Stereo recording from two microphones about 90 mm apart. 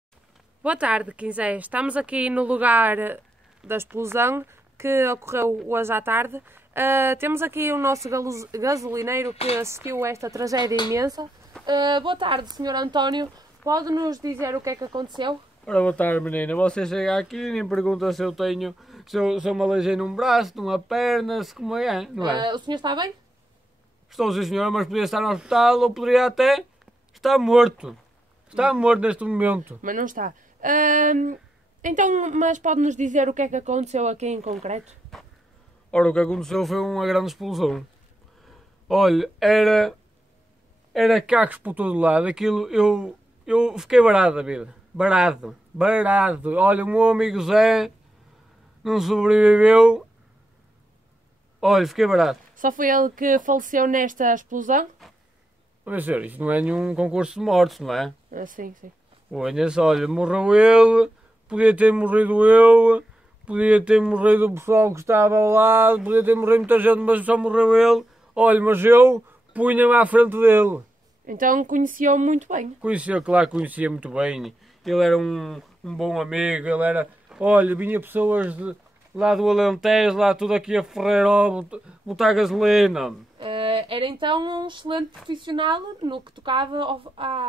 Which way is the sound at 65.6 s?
25° right (ahead or behind).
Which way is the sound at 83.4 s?
80° right.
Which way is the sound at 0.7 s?
15° right (ahead or behind).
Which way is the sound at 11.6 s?
50° right (ahead or behind).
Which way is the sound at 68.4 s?
20° right (ahead or behind).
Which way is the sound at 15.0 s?
55° right (ahead or behind).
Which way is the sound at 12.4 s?
50° right (ahead or behind).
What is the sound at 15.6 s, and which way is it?
Speech, 10° left (ahead or behind).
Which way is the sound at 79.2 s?
5° right (ahead or behind).